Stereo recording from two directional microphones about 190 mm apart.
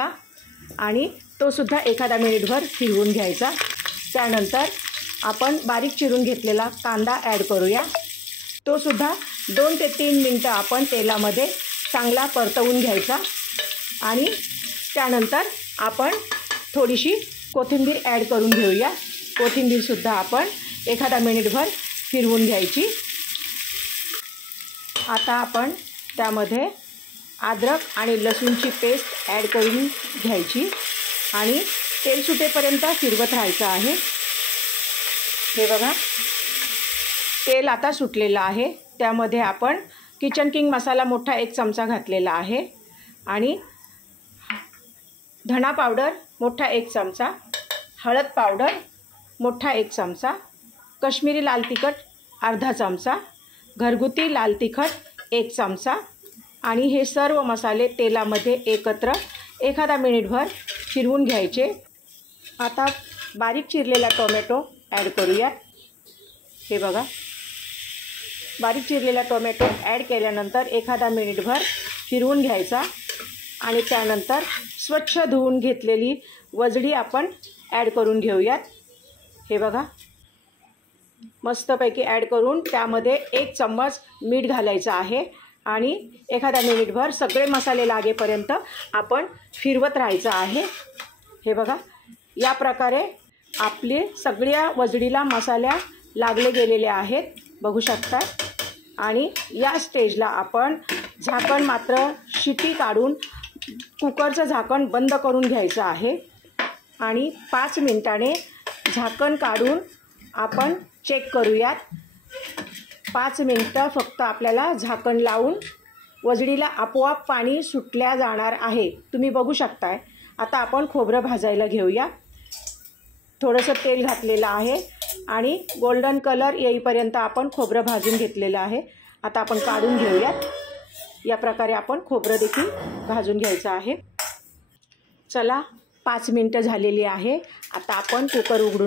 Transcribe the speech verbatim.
आणि तो सुद्धा एखादा मिनिटभर फिरवून घ्यायचा। त्यानंतर आपण बारीक चिरून घेतलेला कांदा ॲड करूया। तो सुद्धा दोन ते तीन मिनटं आपण तेलामध्ये चांगला परतवून घ्यायचा आणि त्यानंतर आपण थोडीशी कोथिंबीर ॲड करून घेऊया। कोथिंबीरसुद्धा आपण एखादा मिनिटभर फिरवून घ्यायची। आता आपण त्यामध्ये अद्रक आणि लसूणची पेस्ट ॲड करून घ्यायची आणि तेल सुटेपर्यंत फिरवत राहायचं आहे। हे बघा, तेल आता सुटलेलं आहे। त्यामध्ये आपण किचन किंग मसाला मोठा एक चमचा घातलेला आहे आणि धणा पावडर मोठा एक चमचा, हळद पावडर मोठा एक चमचा, काश्मीरी लाल तिखट अर्धा चमचा, घरगुती लाल तिखट एक चमचा आणि हे सर्व मसाले तेलामध्ये एकत्र एखादा मिनिटभर फिरवून घ्यायचे। आता बारीक चिरलेला टोमॅटो ॲड करूया। हे बघा, बारीक चिरलेला टोमॅटो ॲड केल्यानंतर एखादा मिनिटभर फिरवून घ्यायचा आणि त्यानंतर स्वच्छ धुवून घेतलेली वजडी आपण ॲड करून घेऊयात। हे बघा, मस्तपैकी ॲड करून त्यामध्ये एक चम्मच मीठ घालायचं आहे आणि एखादा मिनिटभर सगळे मसाले लागेपर्यंत आपण फिरवत राहायचं आहे। हे बघा, या प्रकारे आपले सगळ्या वजडीला मसाल्या लागले गेलेले आहेत, बघू शकता। आणि या स्टेजला आपण झाकण मात्र शिटी काढून कुकरचं झाकण बंद करून घ्यायचं आहे आणि पाच मिनिटाने झाकण काढून आपण चेक करूयात। पाच मिनटं फक्त आपल्याला झाकण लावून वजडीला आपोआप पाणी सुटल्या जाणार आहे, तुम्ही बघू शकताय। आता आपण खोबरं भाजायला घेऊया। थोडंसं तेल घातलेलं आहे आणि गोल्डन कलर येईपर्यंत आपण खोबरं भाजून घेतलेलं आहे। आता आपण काढून घेऊयात। या प्रकारे आपण खोबरं देखील भाजून घ्यायचं आहे। चला, पाच मिनटं झालेली आहे। आता आपण कुकर उघडून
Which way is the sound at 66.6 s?
15° left (ahead or behind).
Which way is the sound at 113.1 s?
15° left (ahead or behind).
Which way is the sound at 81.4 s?
10° left (ahead or behind).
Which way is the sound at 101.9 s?
15° left (ahead or behind).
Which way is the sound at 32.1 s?
15° left (ahead or behind).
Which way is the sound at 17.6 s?
15° left (ahead or behind).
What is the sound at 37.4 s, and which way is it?
Speech, centre (ahead or behind).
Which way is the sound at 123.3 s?
15° left (ahead or behind).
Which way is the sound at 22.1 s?
10° left (ahead or behind).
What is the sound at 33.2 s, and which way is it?
Speech, 5° left (ahead or behind).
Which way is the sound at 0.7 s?
15° left (ahead or behind).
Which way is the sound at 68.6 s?
10° left (ahead or behind).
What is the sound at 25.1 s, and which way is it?
Frying, 10° left (ahead or behind).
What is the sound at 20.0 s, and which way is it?
Frying, 5° left (ahead or behind).